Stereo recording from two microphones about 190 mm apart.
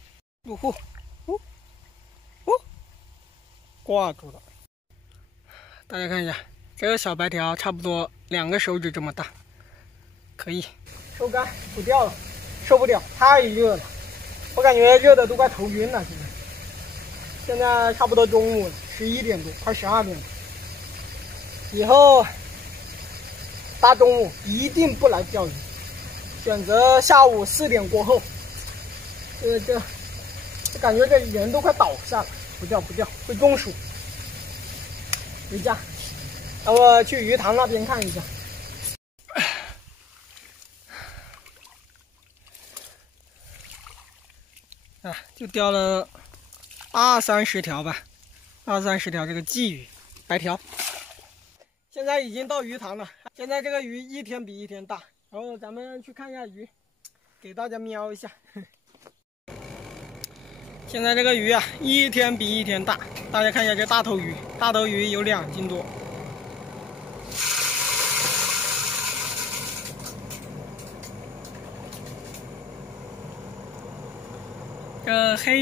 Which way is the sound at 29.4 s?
15° right (ahead or behind).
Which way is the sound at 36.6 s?
15° right (ahead or behind).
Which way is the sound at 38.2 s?
55° right (ahead or behind).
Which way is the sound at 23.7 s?
15° right (ahead or behind).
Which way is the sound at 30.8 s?
15° right (ahead or behind).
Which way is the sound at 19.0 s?
15° right (ahead or behind).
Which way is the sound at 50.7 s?
5° right (ahead or behind).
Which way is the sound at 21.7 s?
15° right (ahead or behind).